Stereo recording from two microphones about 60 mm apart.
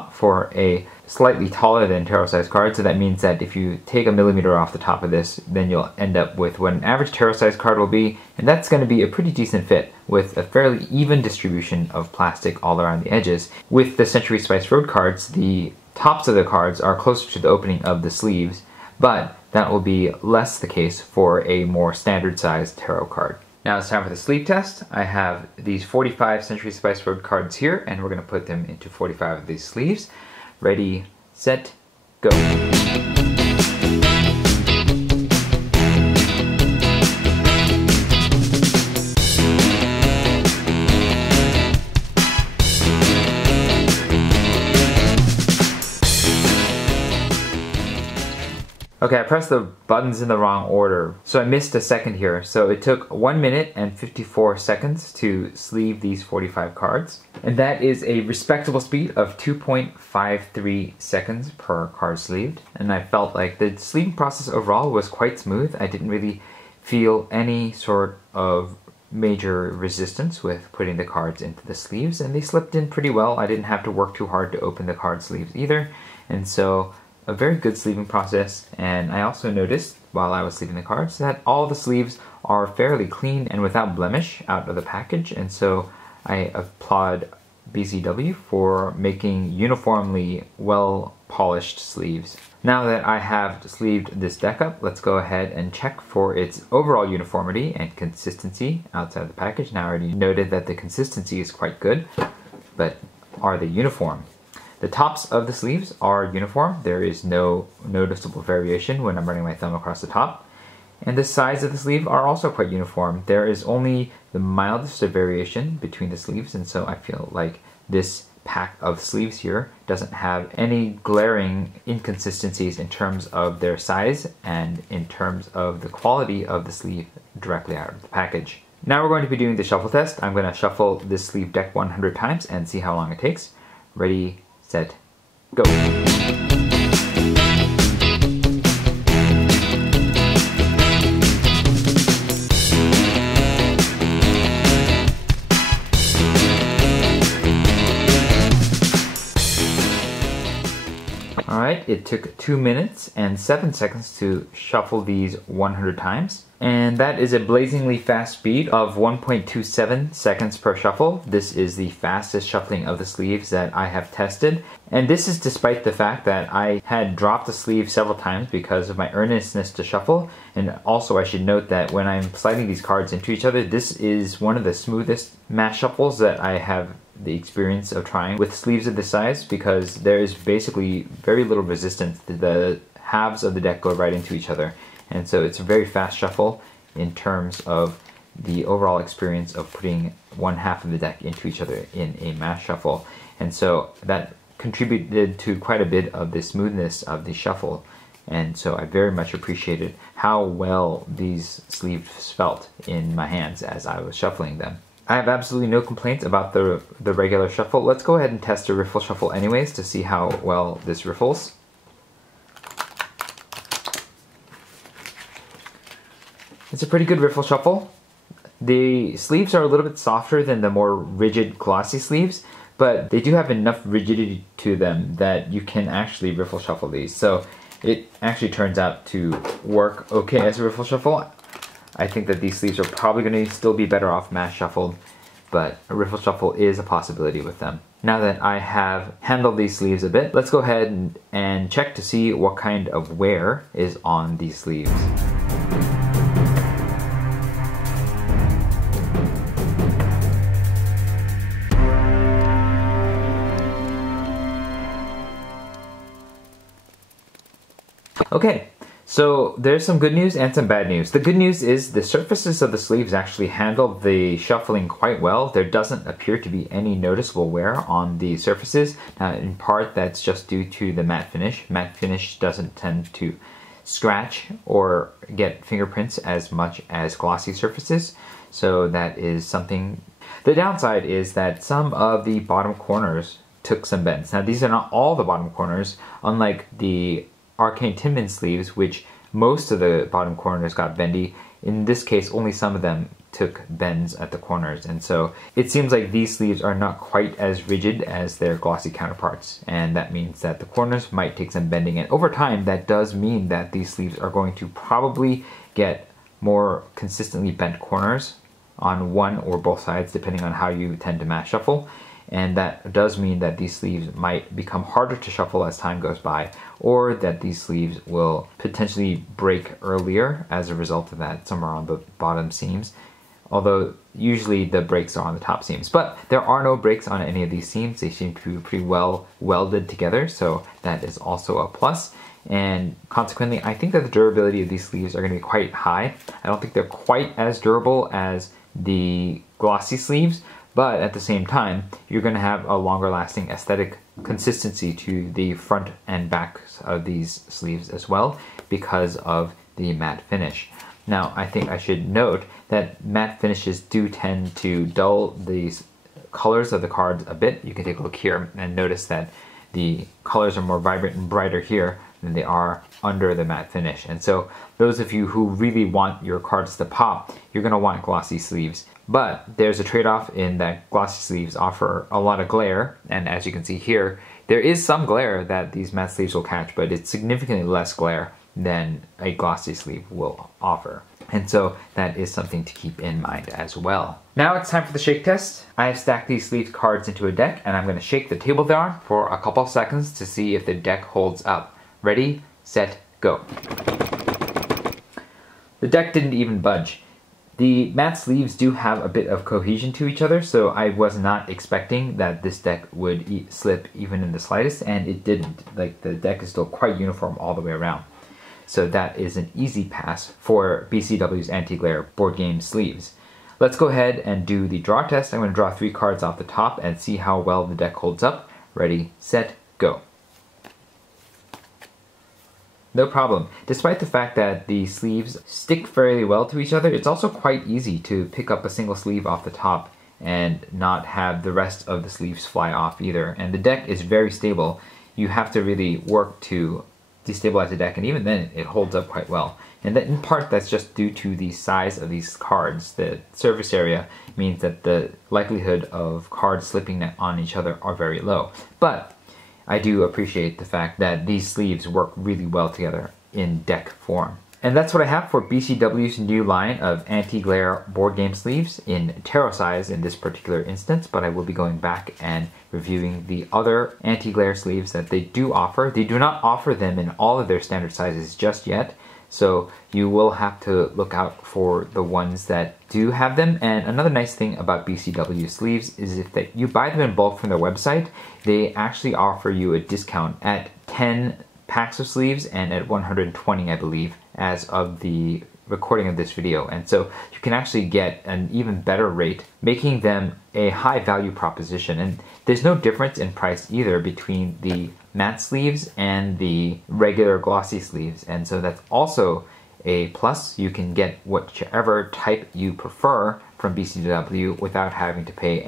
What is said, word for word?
for a slightly taller than tarot size card, so that means that if you take a millimeter off the top of this, then you'll end up with what an average tarot size card will be, and that's going to be a pretty decent fit with a fairly even distribution of plastic all around the edges. With the Century Spice Road cards, the tops of the cards are closer to the opening of the sleeves, but that will be less the case for a more standard sized tarot card. Now it's time for the sleeve test. I have these forty-five Century Spice Road cards here, and we're going to put them into forty-five of these sleeves. Ready, set, go. Okay, I pressed the buttons in the wrong order, so I missed a second here. So it took one minute and fifty-four seconds to sleeve these forty-five cards. And that is a respectable speed of two point five three seconds per card sleeved. And I felt like the sleeving process overall was quite smooth. I didn't really feel any sort of major resistance with putting the cards into the sleeves, and they slipped in pretty well. I didn't have to work too hard to open the card sleeves either. And so a very good sleeving process. And I also noticed while I was sleeving the cards that all the sleeves are fairly clean and without blemish out of the package, and so I applaud B C W for making uniformly well polished sleeves. Now that I have sleeved this deck up, let's go ahead and check for its overall uniformity and consistency outside the package. Now I already noted that the consistency is quite good, but are they uniform? The tops of the sleeves are uniform. There is no noticeable variation when I'm running my thumb across the top. And the sides of the sleeve are also quite uniform. There is only the mildest of variation between the sleeves, and so I feel like this pack of sleeves here doesn't have any glaring inconsistencies in terms of their size and in terms of the quality of the sleeve directly out of the package. Now we're going to be doing the shuffle test. I'm going to shuffle this sleeve deck one hundred times and see how long it takes. Ready, set, go. Alright, it took two minutes and seven seconds to shuffle these one hundred times. And that is a blazingly fast speed of one point two seven seconds per shuffle. This is the fastest shuffling of the sleeves that I have tested. And this is despite the fact that I had dropped the sleeve several times because of my earnestness to shuffle. And also I should note that when I'm sliding these cards into each other, this is one of the smoothest mass shuffles that I have the experience of trying with sleeves of this size, because there is basically very little resistance. The halves of the deck go right into each other, and so it's a very fast shuffle in terms of the overall experience of putting one half of the deck into each other in a mass shuffle. And so that contributed to quite a bit of the smoothness of the shuffle, and so I very much appreciated how well these sleeves felt in my hands as I was shuffling them. I have absolutely no complaints about the, the regular shuffle. Let's go ahead and test a riffle shuffle anyways to see how well this riffles. It's a pretty good riffle shuffle. The sleeves are a little bit softer than the more rigid glossy sleeves, but they do have enough rigidity to them that you can actually riffle shuffle these. So it actually turns out to work okay as a riffle shuffle. I think that these sleeves are probably going to still be better off mass shuffled, but a riffle shuffle is a possibility with them. Now that I have handled these sleeves a bit, let's go ahead and, and check to see what kind of wear is on these sleeves. Okay, so there's some good news and some bad news. The good news is the surfaces of the sleeves actually handle the shuffling quite well. There doesn't appear to be any noticeable wear on the surfaces. Now, in part, that's just due to the matte finish. Matte finish doesn't tend to scratch or get fingerprints as much as glossy surfaces, so that is something. The downside is that some of the bottom corners took some bends. Now, these are not all the bottom corners, unlike the Arcane Tinman sleeves, which most of the bottom corners got bendy. In this case, only some of them took bends at the corners, and so it seems like these sleeves are not quite as rigid as their glossy counterparts, and that means that the corners might take some bending, and over time that does mean that these sleeves are going to probably get more consistently bent corners on one or both sides, depending on how you tend to mass shuffle. And that does mean that these sleeves might become harder to shuffle as time goes by, or that these sleeves will potentially break earlier as a result of that, somewhere on the bottom seams. Although usually the breaks are on the top seams. But there are no breaks on any of these seams. They seem to be pretty well welded together, so that is also a plus. And consequently, I think that the durability of these sleeves are going to be quite high. I don't think they're quite as durable as the glossy sleeves, but at the same time, you're going to have a longer lasting aesthetic consistency to the front and back of these sleeves as well because of the matte finish. Now, I think I should note that matte finishes do tend to dull the colors of the cards a bit. You can take a look here and notice that the colors are more vibrant and brighter here than they are under the matte finish. And so those of you who really want your cards to pop, you're going to want glossy sleeves. But there's a trade-off in that glossy sleeves offer a lot of glare, and as you can see here, there is some glare that these matte sleeves will catch, but it's significantly less glare than a glossy sleeve will offer. And so that is something to keep in mind as well. Now it's time for the shake test. I have stacked these sleeve cards into a deck, and I'm going to shake the table they're on for a couple of seconds to see if the deck holds up. Ready, set, go. The deck didn't even budge. The matte sleeves do have a bit of cohesion to each other, so I was not expecting that this deck would e slip even in the slightest, and it didn't. Like, the deck is still quite uniform all the way around. So that is an easy pass for B C W's anti-glare board game sleeves. Let's go ahead and do the draw test. I'm going to draw three cards off the top and see how well the deck holds up. Ready, set, go. No problem. Despite the fact that the sleeves stick fairly well to each other, it's also quite easy to pick up a single sleeve off the top and not have the rest of the sleeves fly off either. And the deck is very stable. You have to really work to destabilize the deck, and even then it holds up quite well. And that, in part, that's just due to the size of these cards. The surface area means that the likelihood of cards slipping on each other are very low. But I do appreciate the fact that these sleeves work really well together in deck form. And that's what I have for B C W's new line of anti-glare board game sleeves in tarot size in this particular instance, but I will be going back and reviewing the other anti-glare sleeves that they do offer. They do not offer them in all of their standard sizes just yet, so you will have to look out for the ones that do have them. And another nice thing about B C W sleeves is if they, you buy them in bulk from their website, they actually offer you a discount at ten packs of sleeves and at one hundred twenty, I believe, as of the recording of this video. And so you can actually get an even better rate, making them a high value proposition. And there's no difference in price either between the matte sleeves and the regular glossy sleeves, and so that's also a plus. You can get whichever type you prefer from B C W without having to pay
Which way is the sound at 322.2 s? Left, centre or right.
Left.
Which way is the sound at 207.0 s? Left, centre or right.
Left.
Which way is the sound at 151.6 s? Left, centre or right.
Left.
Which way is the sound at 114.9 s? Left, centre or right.
Left.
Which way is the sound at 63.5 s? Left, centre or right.
Left.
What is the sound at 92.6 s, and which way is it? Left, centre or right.
Speech, left.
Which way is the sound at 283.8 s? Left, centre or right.
Left.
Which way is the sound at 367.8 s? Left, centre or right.
Left.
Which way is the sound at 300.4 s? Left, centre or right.
Left.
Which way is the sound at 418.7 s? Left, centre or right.
Left.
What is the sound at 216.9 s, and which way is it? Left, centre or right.
Speech, left.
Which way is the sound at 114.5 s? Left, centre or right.
Left.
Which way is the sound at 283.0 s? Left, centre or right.
Left.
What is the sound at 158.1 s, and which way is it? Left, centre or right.
Speech, left.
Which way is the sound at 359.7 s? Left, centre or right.
Left.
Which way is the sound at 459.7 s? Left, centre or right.
Left.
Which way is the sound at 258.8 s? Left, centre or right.
Left.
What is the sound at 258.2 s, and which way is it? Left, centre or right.
Speech, left.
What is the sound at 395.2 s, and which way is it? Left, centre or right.
Whispering, left.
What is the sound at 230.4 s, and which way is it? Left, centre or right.
Speech, left.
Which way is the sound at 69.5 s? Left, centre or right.
Left.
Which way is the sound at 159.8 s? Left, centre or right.
Left.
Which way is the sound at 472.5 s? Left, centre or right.
Left.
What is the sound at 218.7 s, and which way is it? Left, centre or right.
Speech, left.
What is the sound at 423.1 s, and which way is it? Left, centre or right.
Speech, left.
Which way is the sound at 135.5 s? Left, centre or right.
Centre.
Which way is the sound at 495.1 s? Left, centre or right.
Left.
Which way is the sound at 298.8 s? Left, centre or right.
Left.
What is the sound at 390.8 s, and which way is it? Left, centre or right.
Speech, centre.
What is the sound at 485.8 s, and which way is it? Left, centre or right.
Speech, left.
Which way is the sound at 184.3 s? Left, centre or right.
Left.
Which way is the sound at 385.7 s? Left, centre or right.
Left.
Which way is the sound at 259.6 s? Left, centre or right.
Left.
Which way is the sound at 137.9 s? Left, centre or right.
Centre.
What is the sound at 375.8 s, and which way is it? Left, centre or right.
Speech, left.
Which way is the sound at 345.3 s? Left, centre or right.
Left.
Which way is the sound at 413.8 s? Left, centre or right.
Left.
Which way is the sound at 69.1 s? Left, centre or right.
Left.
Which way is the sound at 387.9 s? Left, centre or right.
Left.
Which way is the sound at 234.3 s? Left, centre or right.
Left.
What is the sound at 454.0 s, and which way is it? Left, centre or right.
Speech, left.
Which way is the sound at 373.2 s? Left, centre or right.
Left.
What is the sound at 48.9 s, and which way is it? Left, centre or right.
Speech, left.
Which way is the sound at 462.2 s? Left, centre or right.
Left.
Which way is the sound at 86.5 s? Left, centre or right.
Left.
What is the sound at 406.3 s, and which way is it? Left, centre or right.
Speech, left.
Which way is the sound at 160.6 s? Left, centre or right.
Left.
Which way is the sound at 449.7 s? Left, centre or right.
Left.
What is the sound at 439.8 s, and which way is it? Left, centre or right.
Speech, left.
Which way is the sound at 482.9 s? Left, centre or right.
Left.